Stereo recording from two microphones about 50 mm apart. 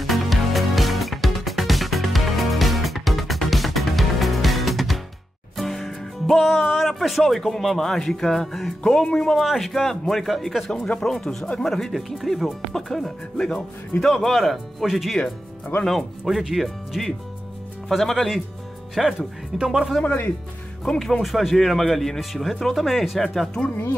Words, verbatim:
Bora, pessoal! E como uma mágica, como em uma mágica, Mônica e Cascão já prontos. Ah, que maravilha, que incrível, bacana, legal. Então agora, hoje é dia, agora não, hoje é dia de fazer a Magali, certo? Então bora fazer a Magali. Como que vamos fazer a Magali? No estilo retrô também, certo? É a turminha.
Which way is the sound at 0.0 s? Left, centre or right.
Centre.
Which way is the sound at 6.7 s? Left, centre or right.
Centre.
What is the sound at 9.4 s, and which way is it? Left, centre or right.
A man's voice, centre.